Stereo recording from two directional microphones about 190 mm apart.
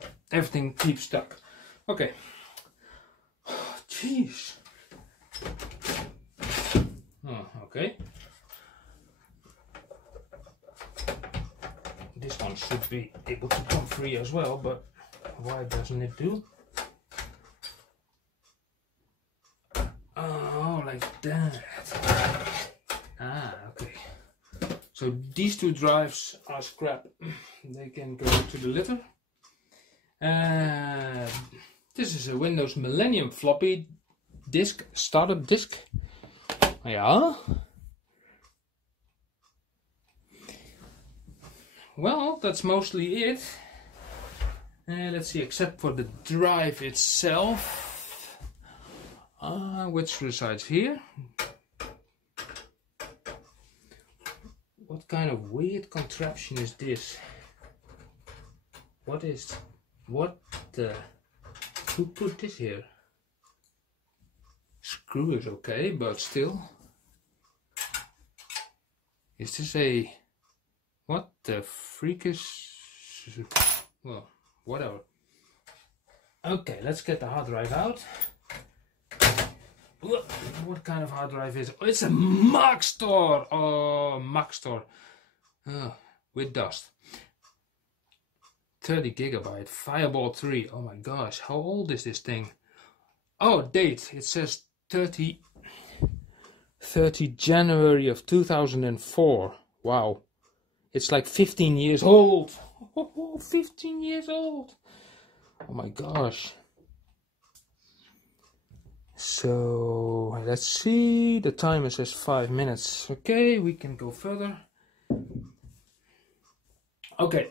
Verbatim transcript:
everything keeps stuck. Okay. Oh, jeez. Oh, okay. This one should be able to come free as well, but why doesn't it do? Oh, like that. Ah, okay. So these two drives are scrap. They can go to the litter. Uh, this is a Windows Millennium floppy disk, startup disk. Yeah. Well, that's mostly it. Uh, let's see, except for the drive itself, uh, which resides here. What kind of weird contraption is this? What is, what the, who put this here? Screw is okay, but still. Is this a, what the freak is, well, whatever. Okay, let's get the hard drive out. What kind of hard drive is it? Oh, it's a Maxtor! Oh, Maxtor. Oh, with dust. thirty gigabyte, Fireball three. Oh my gosh, how old is this thing? Oh, date. It says thirty, thirty January of two thousand four. Wow. It's like fifteen years old. Oh, fifteen years old. Oh my gosh. So let's see, the timer says five minutes. Okay, we can go further. Okay,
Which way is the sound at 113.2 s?
45° left (ahead or behind).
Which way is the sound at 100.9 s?
25° left (ahead or behind).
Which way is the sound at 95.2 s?
50° left (ahead or behind).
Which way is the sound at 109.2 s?
15° left (ahead or behind).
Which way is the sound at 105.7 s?
25° left (ahead or behind).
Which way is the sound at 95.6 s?
35° left (ahead or behind).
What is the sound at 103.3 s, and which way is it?
Speech, 15° left (ahead or behind).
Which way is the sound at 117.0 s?
40° left (ahead or behind).